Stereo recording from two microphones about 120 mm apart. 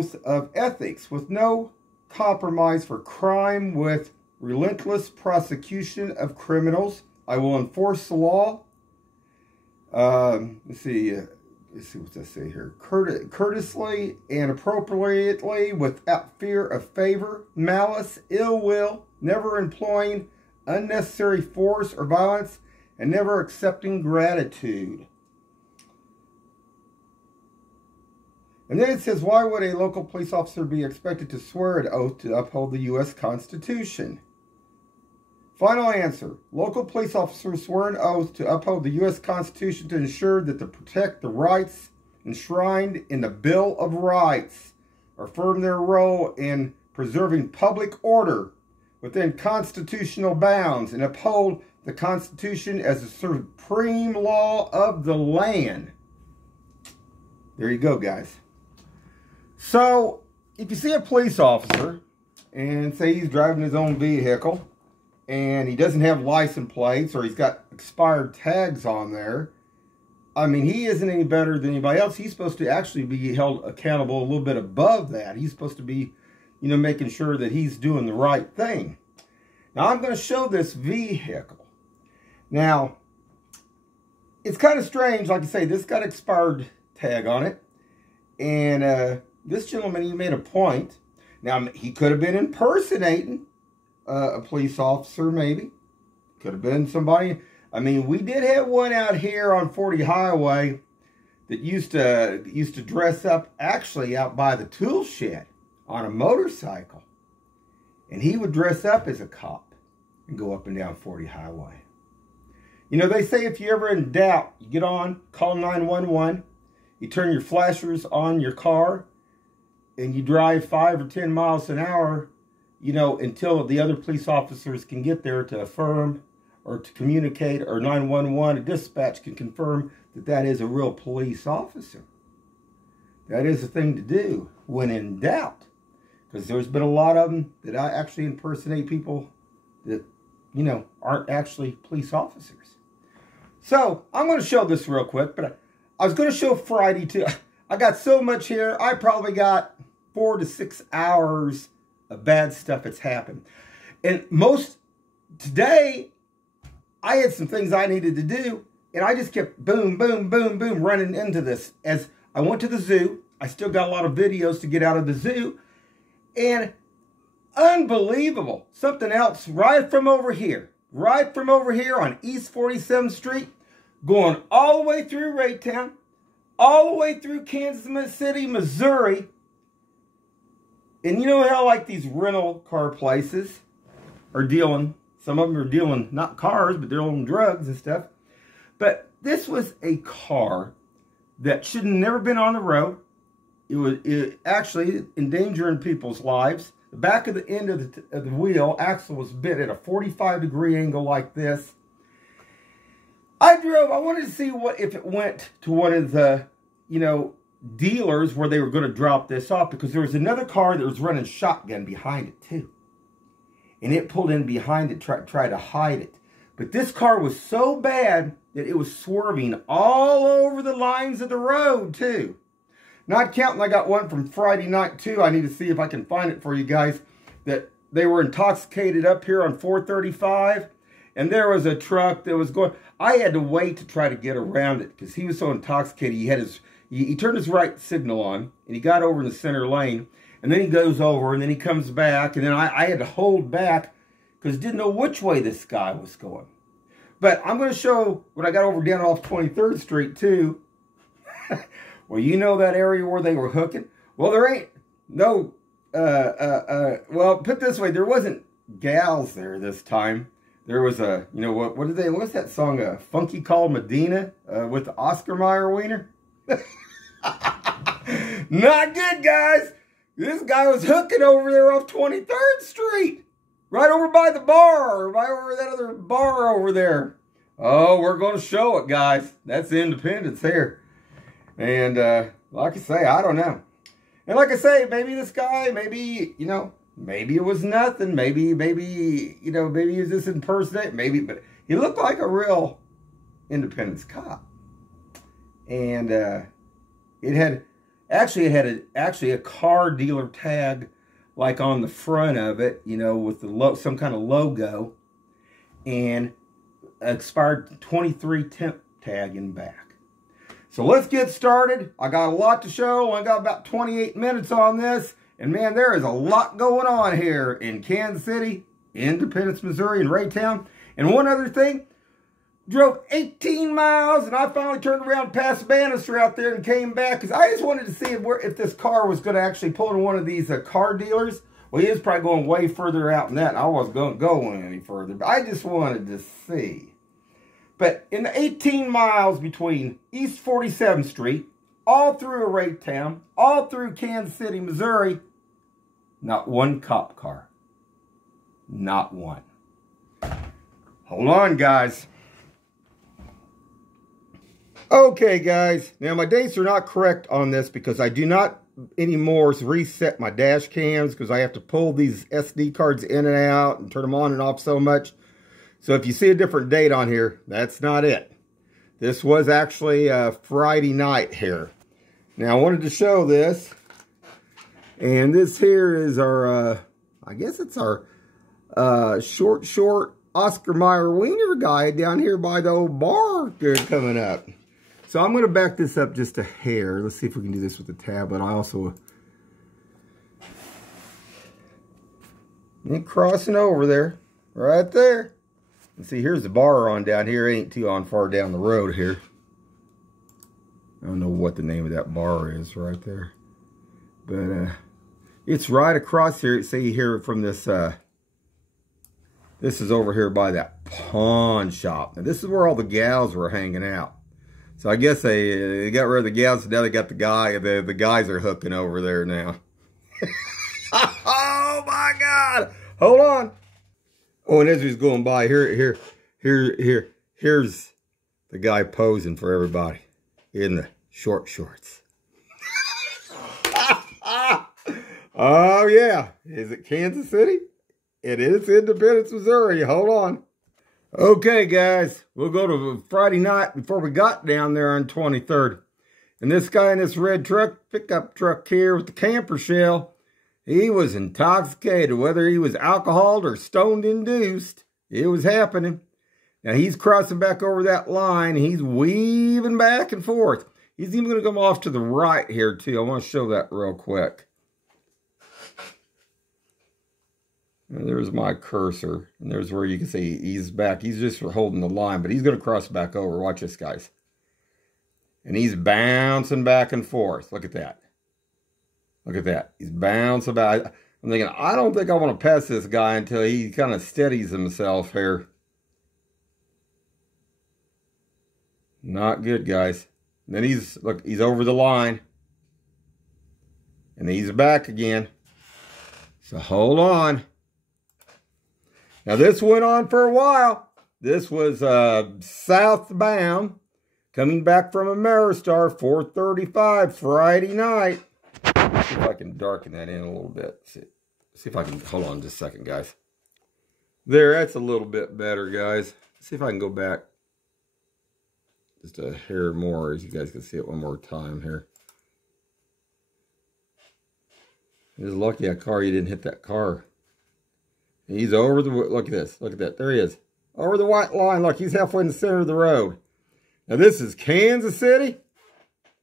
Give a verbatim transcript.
of ethics with no compromise for crime, with relentless prosecution of criminals. I will enforce the law. Um, let's see. Uh, let's see what I say here. Court courteously and appropriately, without fear of favor, malice, ill will, never employing unnecessary force or violence, and never accepting gratitude. And then it says, why would a local police officer be expected to swear an oath to uphold the U S Constitution? Final answer. Local police officers swear an oath to uphold the U S Constitution to ensure that to protect the rights enshrined in the Bill of Rights, affirm their role in preserving public order within constitutional bounds, and uphold the Constitution as the supreme law of the land. There you go, guys. So, if you see a police officer, and say he's driving his own vehicle, and he doesn't have license plates, or he's got expired tags on there, I mean, he isn't any better than anybody else. He's supposed to actually be held accountable a little bit above that. He's supposed to be, you know, making sure that he's doing the right thing. Now, I'm going to show this vehicle. Now, it's kind of strange. Like I say, this got an expired tag on it. And uh, this gentleman, he made a point. Now, he could have been impersonating uh, a police officer, maybe. Could have been somebody. I mean, we did have one out here on forty Highway that used to, used to dress up actually out by the tool shed on a motorcycle. And he would dress up as a cop and go up and down forty Highway. You know, they say if you're ever in doubt, you get on, call nine one one, you turn your flashers on your car, and you drive five or ten miles an hour, you know, until the other police officers can get there to affirm or to communicate, or nine one one, a dispatch can confirm that that is a real police officer. That is the thing to do when in doubt. Because there's been a lot of them that I actually impersonate people that, you know, aren't actually police officers. So, I'm going to show this real quick, but I, I was going to show Friday too. I got so much here, I probably got four to six hours of bad stuff that's happened. And most, today, I had some things I needed to do, and I just kept boom, boom, boom, boom, running into this. As I went to the zoo, I still got a lot of videos to get out of the zoo, and unbelievable, something else right from over here, right from over here on East forty-seventh Street, going all the way through Raytown, all the way through Kansas City, Missouri. And you know how like these rental car places are dealing, some of them are dealing not cars, but they're dealing drugs and stuff. But this was a car that should have never been on the road. It was it actually endangering people's lives. The back of the end of the, of the wheel axle was bent at a forty-five degree angle like this. I drove, I wanted to see what if it went to one of the, you know, dealers where they were going to drop this off, because there was another car that was running shotgun behind it too. And it pulled in behind it, tried try to hide it. But this car was so bad that it was swerving all over the lines of the road too. Not counting, I got one from Friday night too. I need to see if I can find it for you guys. That they were intoxicated up here on four thirty-five. And there was a truck that was going. I had to wait to try to get around it because he was so intoxicated. He had his, he, he turned his right signal on and he got over in the center lane. And then he goes over, and then he comes back, and then I, I had to hold back because I didn't know which way this guy was going. But I'm going to show when I got over down off twenty-third Street, too. Well, you know that area where they were hooking? Well, there ain't no, uh, uh, uh, well, put this way, there wasn't gals there this time. There was a, you know, what, what did they, what's that song, uh, Funky Called Medina, uh, with Oscar Mayer Wiener? Not good, guys. This guy was hooking over there off twenty-third Street. Right over by the bar. Right over that other bar over there. Oh, we're going to show it, guys. That's the Independence here. And uh, like I say, I don't know. And like I say, maybe this guy, maybe, you know, maybe it was nothing. Maybe, maybe, you know, maybe he was just impersonating. Maybe, but he looked like a real Independence cop. And uh, it had, actually it had a, actually a car dealer tag, like on the front of it, you know, with the lo some kind of logo. And expired twenty-three temp tag in back. So let's get started. I got a lot to show. I got about twenty-eight minutes on this. And man, there is a lot going on here in Kansas City, Independence, Missouri, and Raytown. And one other thing, drove eighteen miles and I finally turned around past Bannister out there and came back because I just wanted to see if, where, if this car was going to actually pull into one of these uh, car dealers. Well, he is probably going way further out than that. And I wasn't going to go any further, but I just wanted to see. But in the eighteen miles between East forty-seventh Street, all through Raytown, all through Kansas City, Missouri, not one cop car. Not one. Hold on, guys. Okay, guys. Now, my dates are not correct on this because I do not anymore reset my dash cams because I have to pull these S D cards in and out and turn them on and off so much. So if you see a different date on here, that's not it. This was actually uh, Friday night here. Now I wanted to show this. And this here is our, uh, I guess it's our uh, short, short Oscar Mayer Wiener guy down here by the old bar coming up. So I'm going to back this up just a hair. Let's see if we can do this with the tablet. I also... And crossing over there. Right there. And see, here's the bar on down here. It ain't too on far down the road here. I don't know what the name of that bar is right there. But uh, it's right across here. See here from this... Uh, this is over here by that pawn shop. Now, this is where all the gals were hanging out. So I guess they, they got rid of the gals, and now they got the guy. The, the guys are hooking over there now. Oh my God! Hold on. Oh, and as he's going by, here, here, here, here, here's the guy posing for everybody in the short shorts. Oh yeah, is it Kansas City? It is Independence, Missouri. Hold on. Okay, guys, we'll go to Friday night before we got down there on twenty-third. And this guy in this red truck, pickup truck here with the camper shell, he was intoxicated, whether he was alcoholed or stoned induced. It was happening. Now, he's crossing back over that line. He's weaving back and forth. He's even going to come off to the right here, too. I want to show that real quick. And there's my cursor. And there's where you can see he's back. He's just holding the line, but he's going to cross back over. Watch this, guys. And he's bouncing back and forth. Look at that. Look at that. He's bouncing about. I'm thinking, I don't think I want to pass this guy until he kind of steadies himself here. Not good, guys. And then he's, look, he's over the line. And he's back again. So hold on. Now this went on for a while. This was uh, southbound. Coming back from Ameristar, four thirty-five, Friday night. See if I can darken that in a little bit. See, see if I can, hold on just a second, guys. There, that's a little bit better, guys. See if I can go back just a hair more, as you guys can see it one more time here. It's lucky that car, you didn't hit that car. He's over the, look at this, look at that, there he is. Over the white line, look, he's halfway in the center of the road. Now this is Kansas City.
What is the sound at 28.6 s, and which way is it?
Speech, centre (ahead or behind).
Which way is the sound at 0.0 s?
5° left (ahead or behind).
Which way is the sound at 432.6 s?
5° left (ahead or behind).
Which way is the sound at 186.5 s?
10° left (ahead or behind).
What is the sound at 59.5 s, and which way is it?
Speech, 10° left (ahead or behind).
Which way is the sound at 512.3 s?
5° left (ahead or behind).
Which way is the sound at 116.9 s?
5° left (ahead or behind).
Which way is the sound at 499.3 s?
5° left (ahead or behind).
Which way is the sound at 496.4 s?
10° left (ahead or behind).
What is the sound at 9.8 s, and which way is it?
Speech, 5° left (ahead or behind).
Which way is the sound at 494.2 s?
Centre (ahead or behind).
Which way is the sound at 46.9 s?
5° left (ahead or behind).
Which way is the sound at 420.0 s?
10° left (ahead or behind).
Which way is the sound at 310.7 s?
5° left (ahead or behind).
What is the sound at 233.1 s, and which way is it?
Speech, 10° left (ahead or behind).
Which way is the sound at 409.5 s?
15° left (ahead or behind).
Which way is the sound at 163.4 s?
5° left (ahead or behind).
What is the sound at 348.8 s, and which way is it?
Speech, 15° left (ahead or behind).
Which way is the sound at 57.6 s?
5° left (ahead or behind).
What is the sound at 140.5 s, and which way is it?
Speech, 5° left (ahead or behind).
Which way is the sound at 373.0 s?
Centre (ahead or behind).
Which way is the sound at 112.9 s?
5° left (ahead or behind).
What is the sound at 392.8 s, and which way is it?
Speech, 10° left (ahead or behind).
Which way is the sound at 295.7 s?
5° left (ahead or behind).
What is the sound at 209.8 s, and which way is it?
Speech, 5° left (ahead or behind).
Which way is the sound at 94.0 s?
5° left (ahead or behind).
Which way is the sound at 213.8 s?
15° left (ahead or behind).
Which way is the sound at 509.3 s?
20° left (ahead or behind).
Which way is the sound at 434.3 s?
5° right (ahead or behind).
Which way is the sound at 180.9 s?
5° left (ahead or behind).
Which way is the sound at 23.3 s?
5° left (ahead or behind).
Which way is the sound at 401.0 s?
10° left (ahead or behind).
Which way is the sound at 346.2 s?
15° left (ahead or behind).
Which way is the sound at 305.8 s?
5° left (ahead or behind).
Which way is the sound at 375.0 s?
15° left (ahead or behind).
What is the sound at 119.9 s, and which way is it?
Speech, 5° left (ahead or behind).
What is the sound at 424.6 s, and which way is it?
Speech, centre (ahead or behind).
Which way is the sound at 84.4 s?
5° left (ahead or behind).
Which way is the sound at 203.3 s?
10° left (ahead or behind).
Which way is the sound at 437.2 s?
Centre (ahead or behind).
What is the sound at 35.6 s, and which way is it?
Speech, 5° left (ahead or behind).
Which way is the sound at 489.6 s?
5° left (ahead or behind).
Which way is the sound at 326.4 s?
10° left (ahead or behind).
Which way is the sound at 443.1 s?
10° left (ahead or behind).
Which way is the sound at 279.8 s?
5° left (ahead or behind).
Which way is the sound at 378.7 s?
15° left (ahead or behind).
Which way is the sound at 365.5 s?
10° left (ahead or behind).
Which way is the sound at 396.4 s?
10° left (ahead or behind).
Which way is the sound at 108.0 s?
5° left (ahead or behind).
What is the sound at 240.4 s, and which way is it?
Speech, 15° left (ahead or behind).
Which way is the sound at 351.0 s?
10° left (ahead or behind).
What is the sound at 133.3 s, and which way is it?
Speech, 5° left (ahead or behind).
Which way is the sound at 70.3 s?
5° left (ahead or behind).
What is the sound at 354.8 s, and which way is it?
Speech, 15° left (ahead or behind).